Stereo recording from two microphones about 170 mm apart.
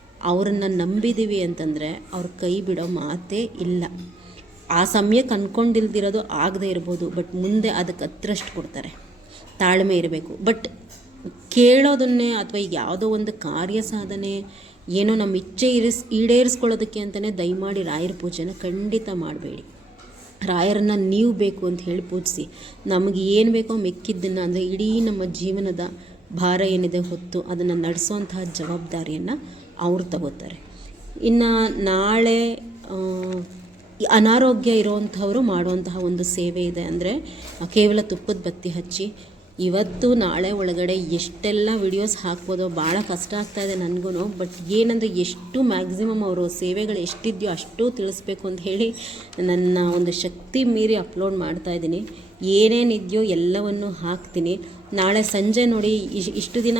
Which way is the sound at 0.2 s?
40° right (ahead or behind).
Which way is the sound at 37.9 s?
35° right (ahead or behind).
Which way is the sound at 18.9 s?
35° right (ahead or behind).